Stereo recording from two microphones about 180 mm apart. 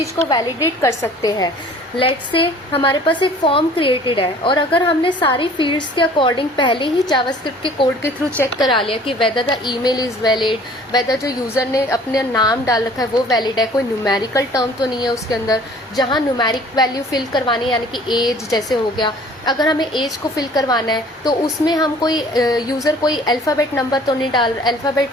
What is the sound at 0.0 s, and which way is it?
A woman's voice, 20° left (ahead or behind).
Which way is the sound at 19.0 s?
25° left (ahead or behind).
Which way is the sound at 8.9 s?
30° left (ahead or behind).